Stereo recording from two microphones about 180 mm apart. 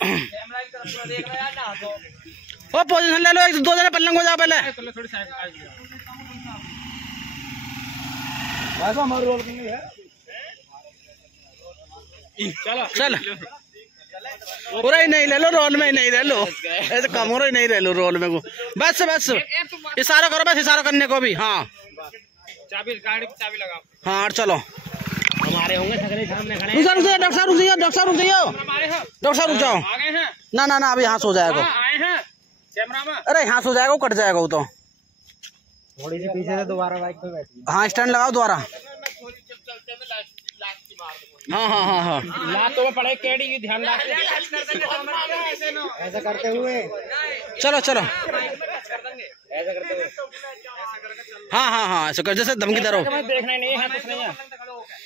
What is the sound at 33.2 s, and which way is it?
Speech, 5° left (ahead or behind).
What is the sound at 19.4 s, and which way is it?
Speech, 75° left (ahead or behind).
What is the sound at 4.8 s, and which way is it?
A man's voice, 70° left (ahead or behind).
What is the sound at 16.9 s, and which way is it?
A man's voice, 20° left (ahead or behind).